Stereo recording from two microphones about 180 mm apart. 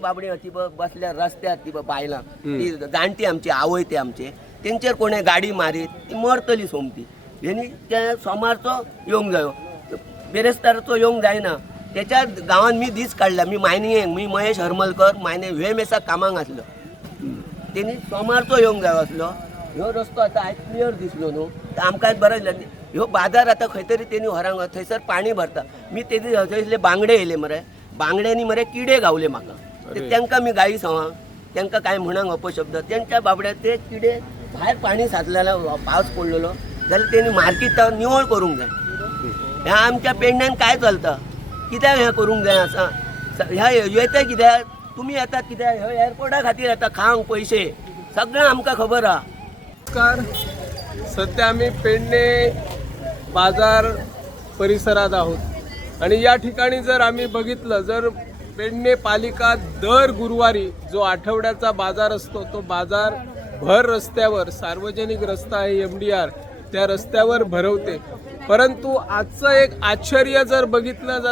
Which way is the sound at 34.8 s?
25° right (ahead or behind).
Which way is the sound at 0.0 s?
10° left (ahead or behind).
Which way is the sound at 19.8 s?
20° right (ahead or behind).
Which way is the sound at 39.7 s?
Centre (ahead or behind).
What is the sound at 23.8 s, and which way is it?
Speech, centre (ahead or behind).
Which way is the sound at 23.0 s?
Centre (ahead or behind).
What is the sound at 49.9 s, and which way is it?
A man's voice, 5° left (ahead or behind).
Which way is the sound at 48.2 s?
10° right (ahead or behind).